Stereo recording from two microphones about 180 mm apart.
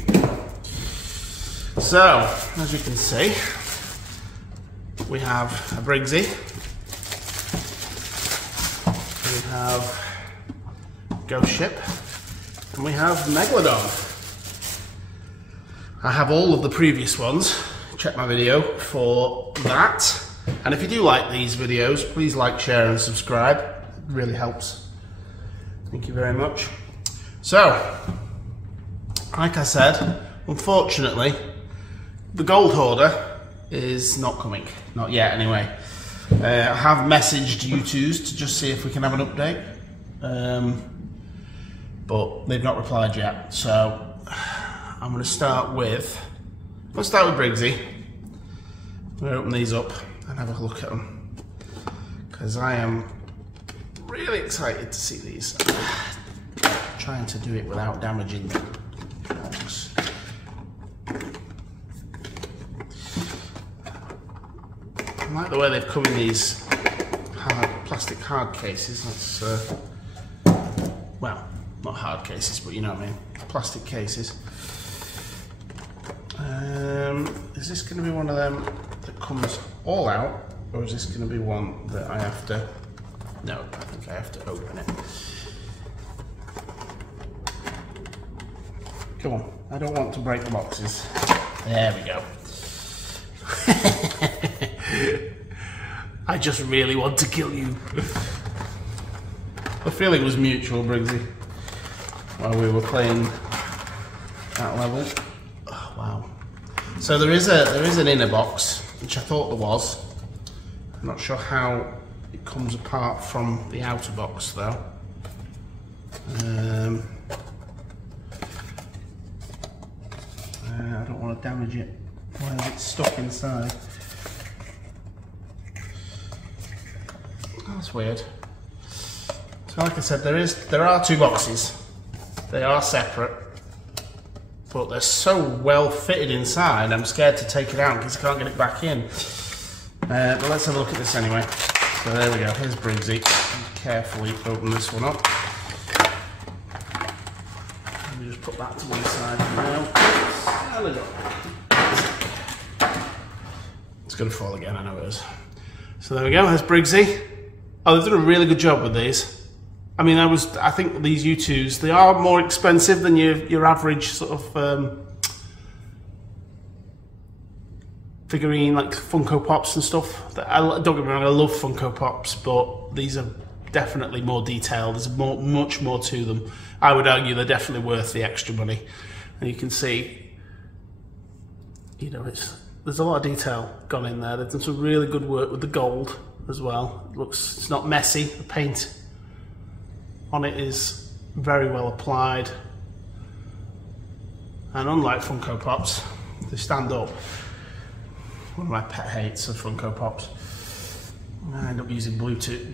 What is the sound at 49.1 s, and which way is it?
Speech, 5° right (ahead or behind).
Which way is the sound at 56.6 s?
5° right (ahead or behind).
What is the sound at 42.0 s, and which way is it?
A man's voice, centre (ahead or behind).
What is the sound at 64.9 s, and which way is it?
Typewriter, centre (ahead or behind).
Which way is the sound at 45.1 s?
5° right (ahead or behind).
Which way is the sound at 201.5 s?
10° right (ahead or behind).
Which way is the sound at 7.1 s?
Centre (ahead or behind).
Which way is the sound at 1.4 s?
5° right (ahead or behind).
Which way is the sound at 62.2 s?
Centre (ahead or behind).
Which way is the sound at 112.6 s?
5° right (ahead or behind).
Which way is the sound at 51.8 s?
5° right (ahead or behind).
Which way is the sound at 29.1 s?
Centre (ahead or behind).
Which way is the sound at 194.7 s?
5° left (ahead or behind).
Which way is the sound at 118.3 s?
Centre (ahead or behind).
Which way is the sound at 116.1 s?
5° right (ahead or behind).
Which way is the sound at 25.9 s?
10° right (ahead or behind).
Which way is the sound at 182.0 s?
5° left (ahead or behind).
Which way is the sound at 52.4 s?
Centre (ahead or behind).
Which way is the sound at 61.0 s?
Centre (ahead or behind).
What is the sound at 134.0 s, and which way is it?
Music, 5° left (ahead or behind).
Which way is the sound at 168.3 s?
Centre (ahead or behind).